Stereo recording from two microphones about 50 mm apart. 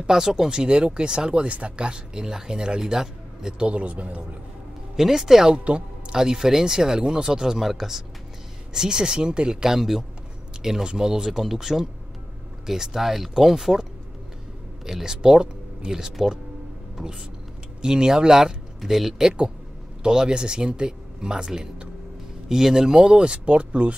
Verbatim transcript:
paso considero que es algo a destacar en la generalidad de todos los B M W. En este auto, a diferencia de algunas otras marcas, sí se siente el cambio en los modos de conducción, que está el Comfort, el Sport y el Sport Plus. Y ni hablar del Eco, todavía se siente más lento. Y en el modo Sport Plus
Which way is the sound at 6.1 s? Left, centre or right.
Centre.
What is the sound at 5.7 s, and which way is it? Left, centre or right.
Music, right.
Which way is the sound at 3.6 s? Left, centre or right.
Right.